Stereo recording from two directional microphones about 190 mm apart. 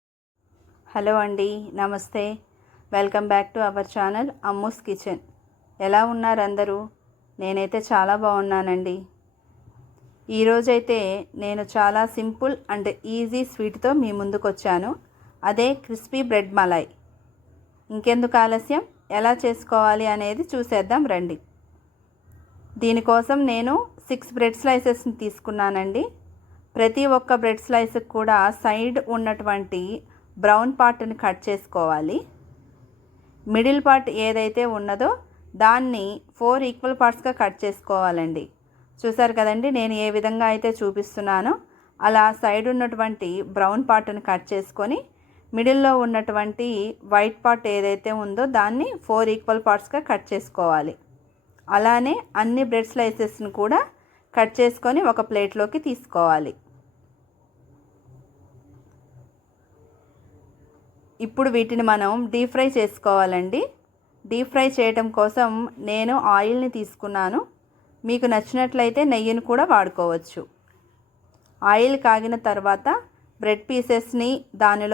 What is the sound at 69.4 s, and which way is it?
Speech, 5° right (ahead or behind).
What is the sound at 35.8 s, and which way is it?
A woman's voice, 30° left (ahead or behind).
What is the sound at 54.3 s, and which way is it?
A woman's voice, 5° right (ahead or behind).